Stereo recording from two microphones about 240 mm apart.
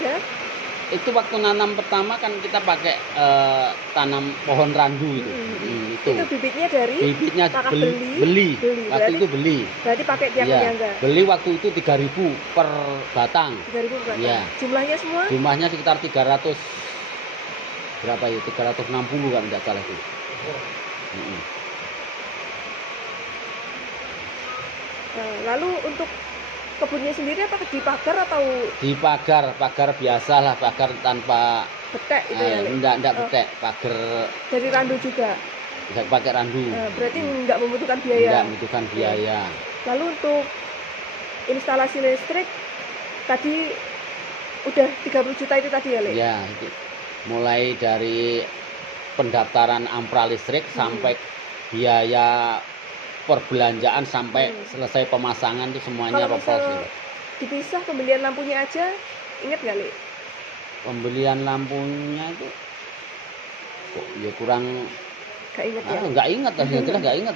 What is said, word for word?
Ya. Itu waktu nanam pertama kan kita pakai uh, tanam pohon randu itu. Hmm. Hmm, itu. Itu bibitnya dari bibitnya beli, beli. Beli. beli. Waktu berarti, itu beli. Berarti pakai tiang-tiangga. Ya. Beli waktu itu tiga ribu per batang. tiga ribu per batang. Ya. Jumlahnya semua? Jumlahnya sekitar tiga ratus berapa ya? tiga ratus enam puluh kan tidak salah itu. Oh. Hmm. Nah, lalu untuk kebunnya sendiri apa dipagar atau dipagar, pagar biasa lah, pagar tanpa betek itu eh, ya? Enggak, enggak betek, oh. Pagar dari randu juga? Enggak pakai randu. Nah, berarti hmm. enggak membutuhkan biaya? Enggak membutuhkan biaya. Lalu untuk instalasi listrik tadi udah tiga puluh juta itu tadi ya, Le? Ya, mulai dari pendaftaran ampra listrik hmm. sampai biaya perbelanjaan sampai hmm. selesai pemasangan itu semuanya proporsi. Dipisah pembelian lampunya aja, inget nggak, Le? Pembelian lampunya itu kok ya kurang nggak inget ya? Ah, nggak inget, jelas nggak inget.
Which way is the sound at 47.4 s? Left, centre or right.
Centre.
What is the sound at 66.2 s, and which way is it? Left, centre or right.
Speech, centre.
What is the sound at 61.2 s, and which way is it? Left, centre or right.
Speech, centre.